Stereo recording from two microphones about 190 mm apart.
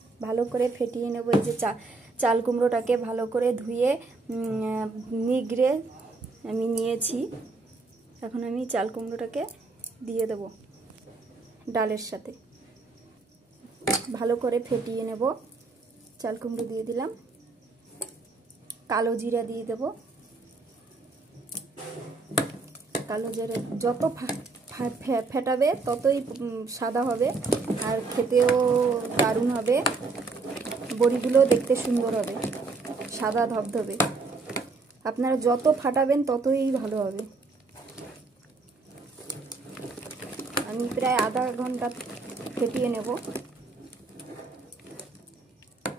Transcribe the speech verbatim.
ভালো করে ফেটিয়ে নেব। এই যে চা চাল কুমড়োটাকে ভালো করে ধুয়ে নিগড়ে আমি নিয়েছি। এখন আমি চাল কুমড়োটাকে দিয়ে দেব ডালের সাথে, ভালো করে ফেটিয়ে নেব। চাল কুমড়ো দিয়ে দিলাম, কালো জিরা দিয়ে দেব। কালো জিরা যত ফেটাবে ততই সাদা হবে আর খেতেও দারুণ হবে, বড়িগুলো দেখতে সুন্দর হবে, সাদা ধবধবে। আপনারা যত ফাটাবেন ততই ভালো হবে। আমি প্রায় আধা ঘন্টা ফেটিয়ে নেব।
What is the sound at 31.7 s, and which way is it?
Speech, 10° right (ahead or behind).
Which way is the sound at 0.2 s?
15° right (ahead or behind).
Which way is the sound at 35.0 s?
15° right (ahead or behind).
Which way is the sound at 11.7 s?
15° right (ahead or behind).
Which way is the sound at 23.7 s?
15° right (ahead or behind).